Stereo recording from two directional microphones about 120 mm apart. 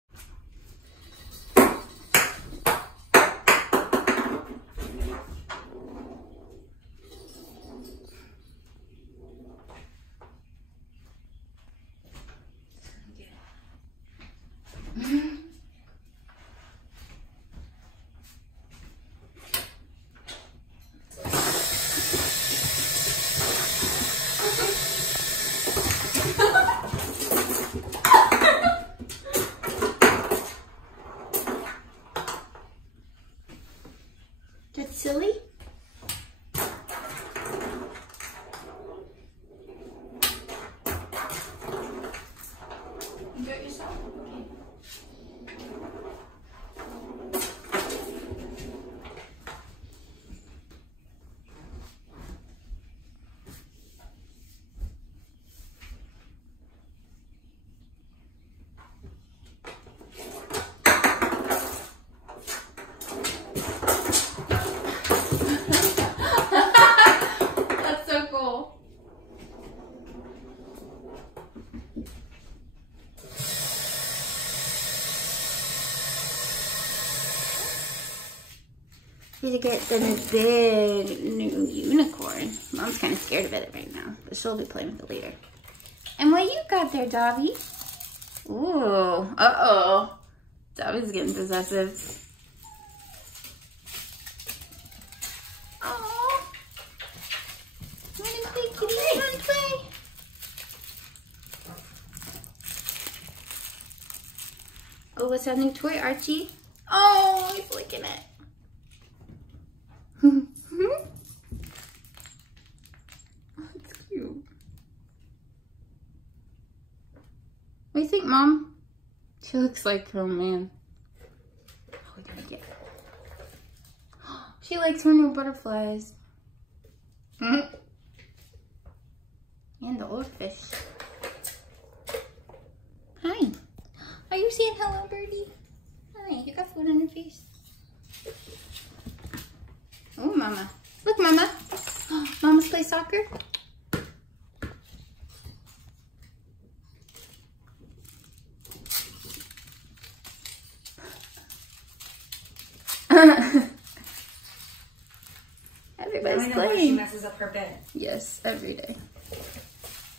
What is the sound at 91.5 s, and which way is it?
Speech, 15° right (ahead or behind).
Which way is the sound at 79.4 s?
20° right (ahead or behind).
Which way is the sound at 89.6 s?
35° right (ahead or behind).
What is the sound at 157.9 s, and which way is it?
Speech, 25° right (ahead or behind).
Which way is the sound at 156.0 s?
20° right (ahead or behind).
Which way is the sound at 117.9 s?
30° right (ahead or behind).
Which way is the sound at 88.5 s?
15° right (ahead or behind).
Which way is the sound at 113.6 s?
20° right (ahead or behind).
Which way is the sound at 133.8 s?
40° left (ahead or behind).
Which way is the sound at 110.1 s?
25° right (ahead or behind).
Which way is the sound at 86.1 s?
15° right (ahead or behind).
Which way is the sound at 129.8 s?
20° right (ahead or behind).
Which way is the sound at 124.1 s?
30° right (ahead or behind).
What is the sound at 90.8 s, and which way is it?
Speech, 15° right (ahead or behind).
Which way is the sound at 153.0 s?
15° right (ahead or behind).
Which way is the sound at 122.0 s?
25° right (ahead or behind).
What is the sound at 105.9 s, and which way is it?
A child's voice, 15° right (ahead or behind).